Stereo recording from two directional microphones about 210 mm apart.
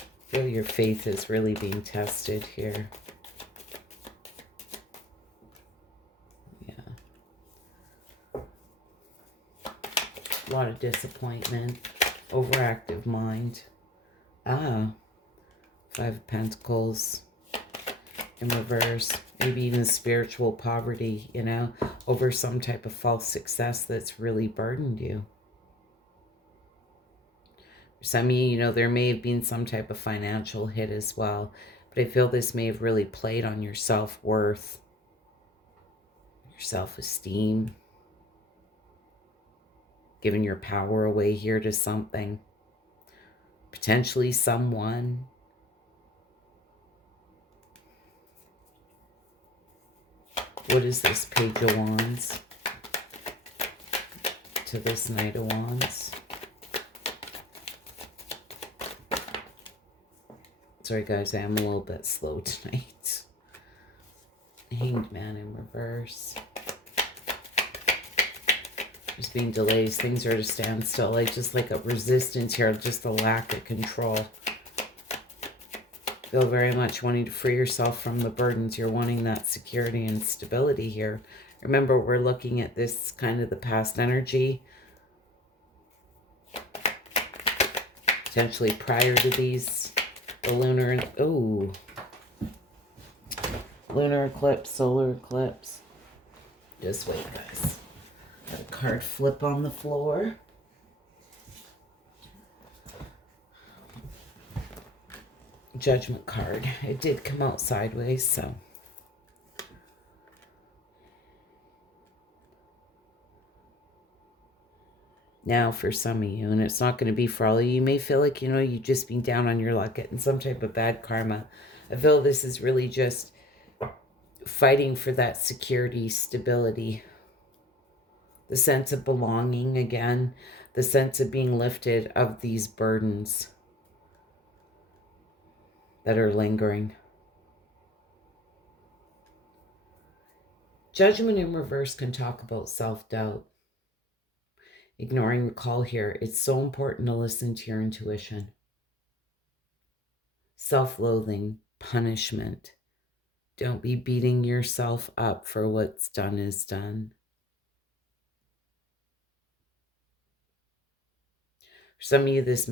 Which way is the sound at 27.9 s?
50° left (ahead or behind).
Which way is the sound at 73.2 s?
35° left (ahead or behind).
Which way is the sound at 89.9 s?
35° left (ahead or behind).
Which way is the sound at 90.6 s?
50° left (ahead or behind).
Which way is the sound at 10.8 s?
55° left (ahead or behind).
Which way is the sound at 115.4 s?
45° left (ahead or behind).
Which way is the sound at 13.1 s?
50° left (ahead or behind).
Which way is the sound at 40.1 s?
50° left (ahead or behind).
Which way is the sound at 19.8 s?
50° left (ahead or behind).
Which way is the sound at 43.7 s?
50° left (ahead or behind).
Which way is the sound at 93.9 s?
20° left (ahead or behind).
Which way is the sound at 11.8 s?
35° left (ahead or behind).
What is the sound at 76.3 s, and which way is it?
Speech, 50° left (ahead or behind).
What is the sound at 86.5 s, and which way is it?
Chopping, 30° left (ahead or behind).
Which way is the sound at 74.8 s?
30° left (ahead or behind).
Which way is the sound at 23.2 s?
50° left (ahead or behind).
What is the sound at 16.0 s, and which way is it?
Speech, 50° left (ahead or behind).